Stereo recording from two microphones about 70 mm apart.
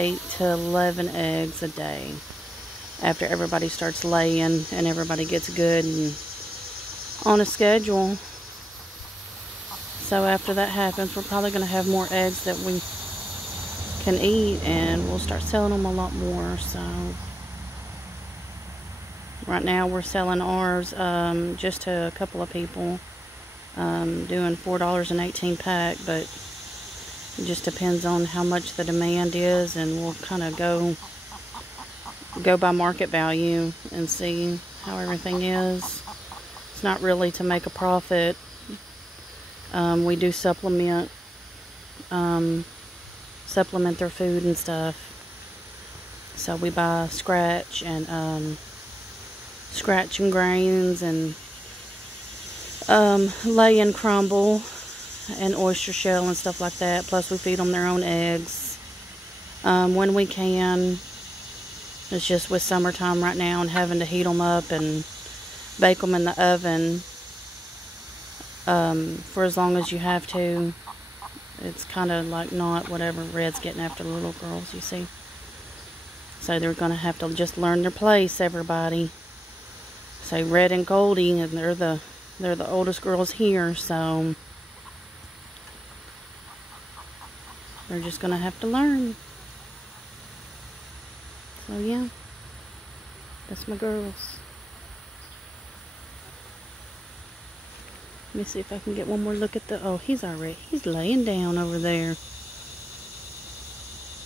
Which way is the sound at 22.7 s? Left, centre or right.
Centre.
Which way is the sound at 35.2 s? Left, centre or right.
Centre.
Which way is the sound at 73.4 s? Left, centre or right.
Centre.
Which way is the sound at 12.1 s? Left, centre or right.
Centre.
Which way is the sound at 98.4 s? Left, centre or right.
Centre.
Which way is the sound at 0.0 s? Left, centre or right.
Left.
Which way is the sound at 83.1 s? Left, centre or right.
Centre.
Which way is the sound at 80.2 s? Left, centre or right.
Centre.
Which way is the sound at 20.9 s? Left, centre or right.
Centre.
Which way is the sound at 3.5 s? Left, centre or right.
Centre.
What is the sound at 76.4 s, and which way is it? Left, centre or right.
Speech, centre.